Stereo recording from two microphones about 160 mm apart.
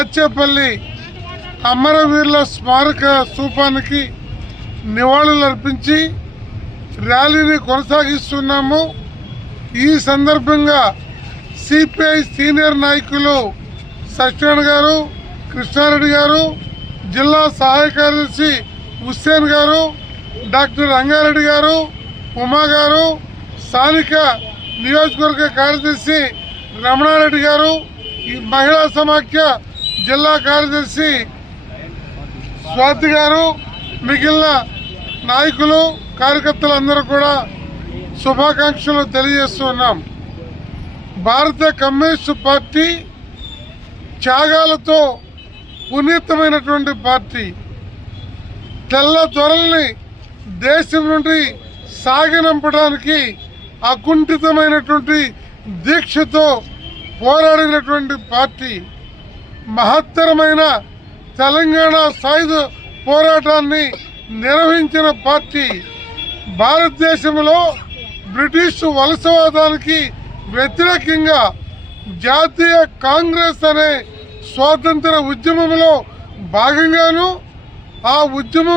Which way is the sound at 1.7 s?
25° right (ahead or behind).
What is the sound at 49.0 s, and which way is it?
A man's voice, 25° right (ahead or behind).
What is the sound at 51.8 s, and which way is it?
A man's voice, 25° right (ahead or behind).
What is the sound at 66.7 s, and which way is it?
Speech, 25° right (ahead or behind).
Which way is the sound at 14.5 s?
25° right (ahead or behind).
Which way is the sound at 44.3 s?
20° right (ahead or behind).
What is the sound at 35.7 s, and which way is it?
Speech, 25° right (ahead or behind).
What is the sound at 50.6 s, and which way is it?
Speech, 5° right (ahead or behind).